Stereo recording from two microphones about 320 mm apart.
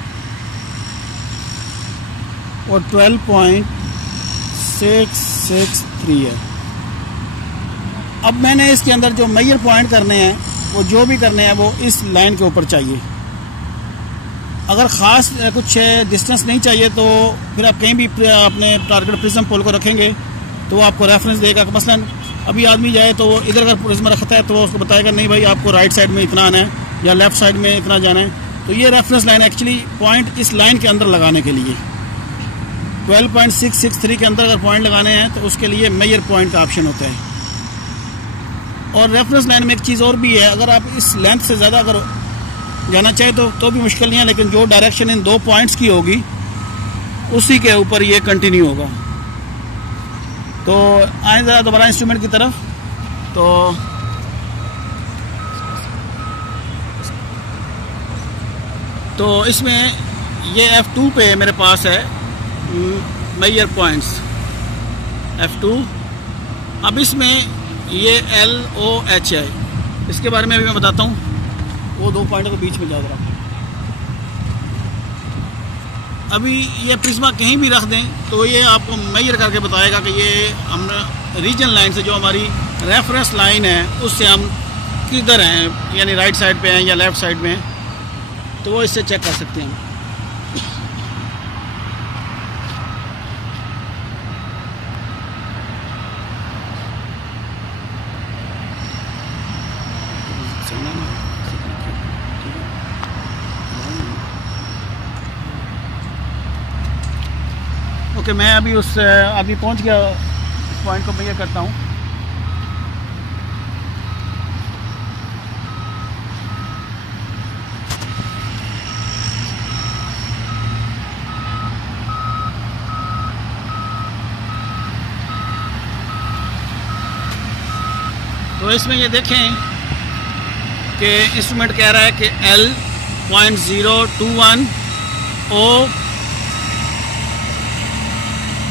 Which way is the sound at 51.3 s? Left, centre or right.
Left.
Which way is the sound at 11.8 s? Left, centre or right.
Left.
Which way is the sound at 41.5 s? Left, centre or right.
Left.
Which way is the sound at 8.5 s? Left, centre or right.
Left.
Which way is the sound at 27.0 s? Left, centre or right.
Left.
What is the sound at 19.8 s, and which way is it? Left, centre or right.
Speech, left.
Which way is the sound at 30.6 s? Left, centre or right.
Left.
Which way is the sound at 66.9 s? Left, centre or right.
Centre.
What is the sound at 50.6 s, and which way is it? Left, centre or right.
Speech, left.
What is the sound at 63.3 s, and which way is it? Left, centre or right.
Speech, centre.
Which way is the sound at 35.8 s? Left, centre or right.
Left.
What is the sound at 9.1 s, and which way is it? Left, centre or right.
Speech, left.